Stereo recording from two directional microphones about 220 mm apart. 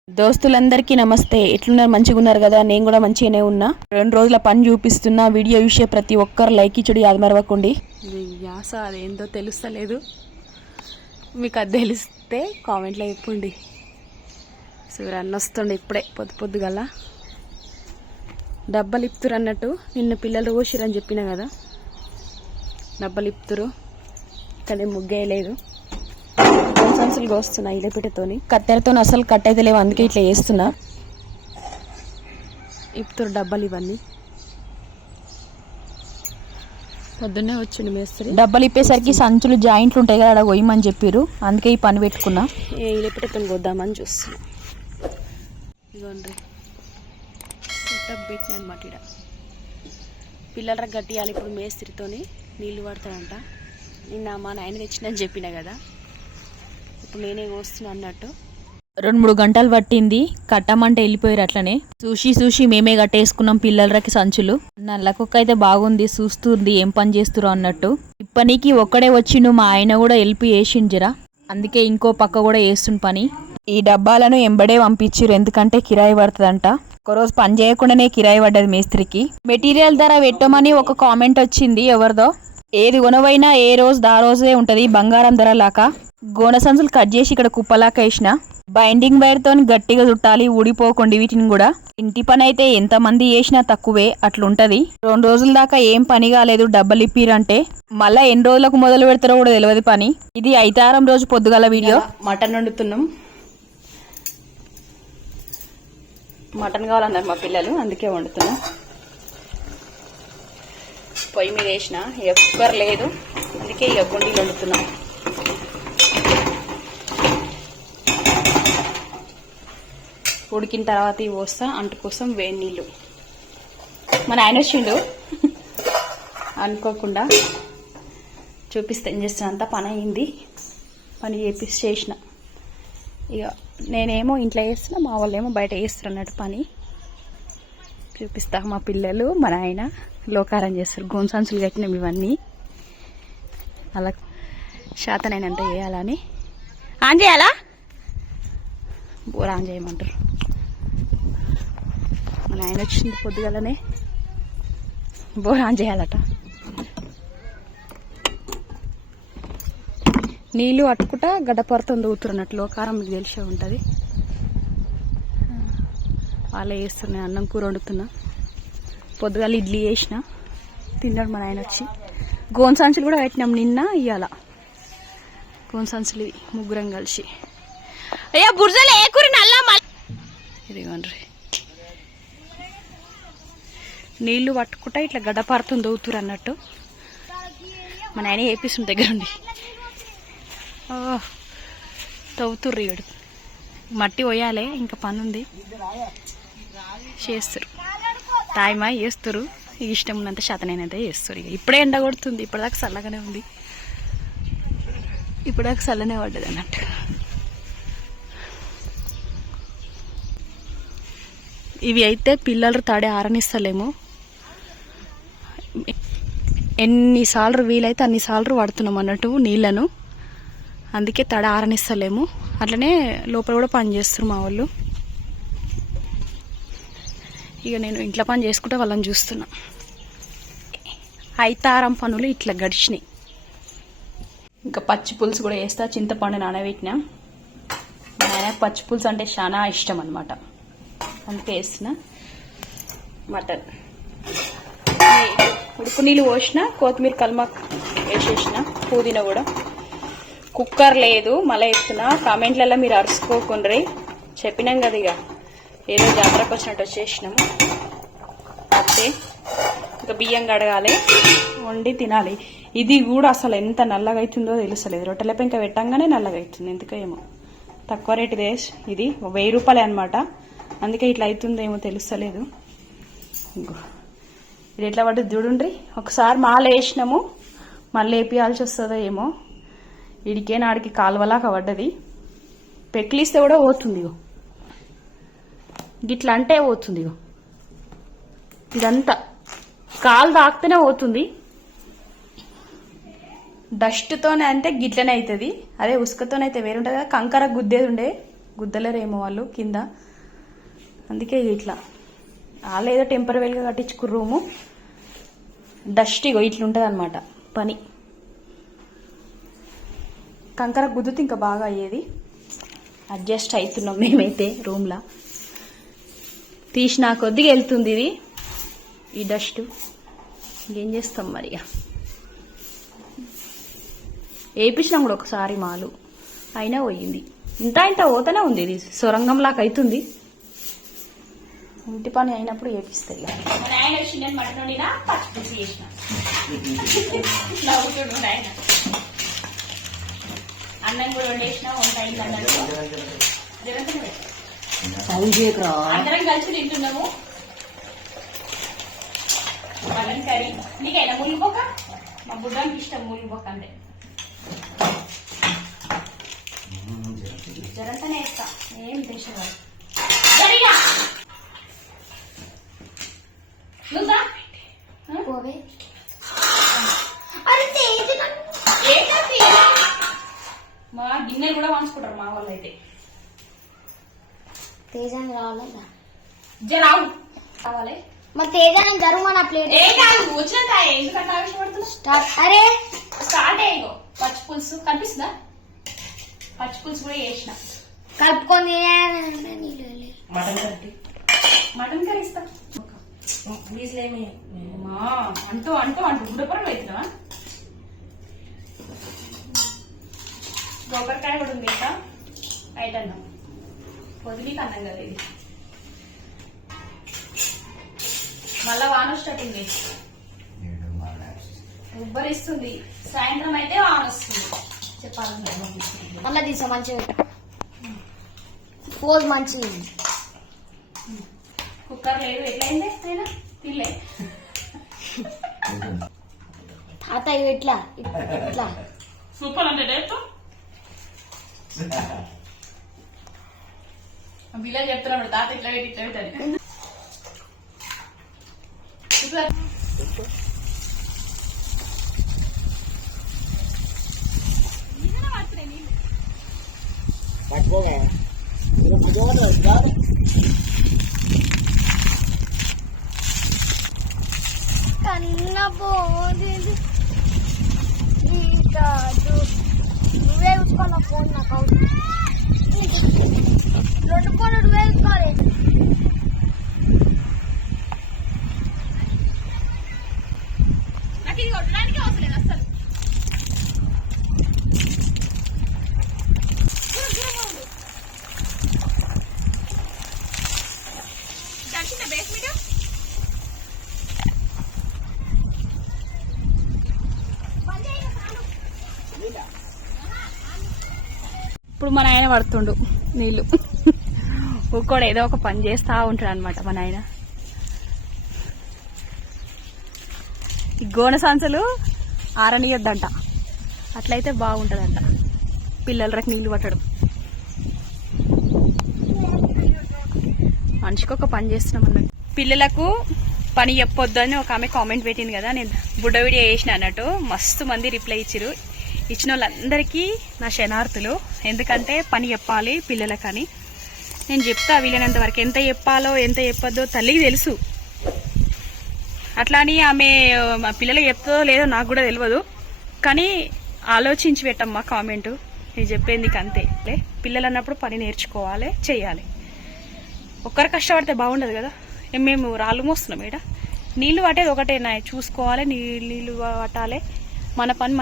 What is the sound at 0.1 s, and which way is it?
A woman's voice, 30° right (ahead or behind).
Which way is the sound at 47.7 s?
Centre (ahead or behind).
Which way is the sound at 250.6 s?
Centre (ahead or behind).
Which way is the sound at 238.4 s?
Centre (ahead or behind).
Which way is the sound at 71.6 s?
20° right (ahead or behind).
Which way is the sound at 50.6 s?
Centre (ahead or behind).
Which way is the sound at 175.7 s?
10° left (ahead or behind).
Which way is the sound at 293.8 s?
Centre (ahead or behind).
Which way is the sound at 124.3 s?
Centre (ahead or behind).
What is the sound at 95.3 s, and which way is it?
A woman's voice, 30° right (ahead or behind).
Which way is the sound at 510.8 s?
Centre (ahead or behind).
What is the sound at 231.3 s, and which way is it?
A woman's voice, 5° right (ahead or behind).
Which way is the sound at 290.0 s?
Centre (ahead or behind).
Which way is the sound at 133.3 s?
Centre (ahead or behind).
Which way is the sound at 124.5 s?
25° right (ahead or behind).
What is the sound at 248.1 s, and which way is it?
Speech, centre (ahead or behind).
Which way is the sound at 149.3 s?
Centre (ahead or behind).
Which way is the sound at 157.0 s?
15° left (ahead or behind).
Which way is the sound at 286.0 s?
5° right (ahead or behind).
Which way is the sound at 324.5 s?
10° left (ahead or behind).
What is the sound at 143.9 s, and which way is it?
Speech, 15° left (ahead or behind).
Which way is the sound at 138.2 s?
5° left (ahead or behind).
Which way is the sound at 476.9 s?
5° left (ahead or behind).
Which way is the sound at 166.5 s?
5° left (ahead or behind).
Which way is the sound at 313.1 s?
Centre (ahead or behind).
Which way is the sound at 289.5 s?
15° left (ahead or behind).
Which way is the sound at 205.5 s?
10° left (ahead or behind).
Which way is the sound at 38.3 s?
30° right (ahead or behind).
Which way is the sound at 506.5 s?
Centre (ahead or behind).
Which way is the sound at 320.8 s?
5° left (ahead or behind).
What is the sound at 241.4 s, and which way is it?
Dishes, centre (ahead or behind).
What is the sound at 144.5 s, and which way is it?
Speech, centre (ahead or behind).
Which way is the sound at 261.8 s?
Centre (ahead or behind).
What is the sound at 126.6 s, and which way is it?
Speech, 15° left (ahead or behind).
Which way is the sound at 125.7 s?
20° right (ahead or behind).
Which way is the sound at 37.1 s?
20° left (ahead or behind).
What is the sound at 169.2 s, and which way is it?
A woman's voice, 5° right (ahead or behind).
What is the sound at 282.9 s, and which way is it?
A woman's voice, centre (ahead or behind).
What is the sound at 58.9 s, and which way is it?
Speech, 25° right (ahead or behind).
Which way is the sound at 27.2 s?
5° left (ahead or behind).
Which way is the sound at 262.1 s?
Centre (ahead or behind).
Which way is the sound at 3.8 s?
30° right (ahead or behind).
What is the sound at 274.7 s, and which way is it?
A woman's voice, centre (ahead or behind).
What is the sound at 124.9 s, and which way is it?
Speech, 5° right (ahead or behind).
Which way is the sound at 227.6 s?
5° right (ahead or behind).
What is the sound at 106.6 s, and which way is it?
Speech, centre (ahead or behind).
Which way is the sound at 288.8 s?
5° right (ahead or behind).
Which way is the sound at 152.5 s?
Centre (ahead or behind).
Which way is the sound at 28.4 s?
30° right (ahead or behind).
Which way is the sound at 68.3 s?
30° right (ahead or behind).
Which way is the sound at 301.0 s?
Centre (ahead or behind).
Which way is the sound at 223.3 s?
15° left (ahead or behind).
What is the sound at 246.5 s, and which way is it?
Dishes, centre (ahead or behind).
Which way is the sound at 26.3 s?
10° right (ahead or behind).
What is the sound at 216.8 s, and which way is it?
A woman's voice, centre (ahead or behind).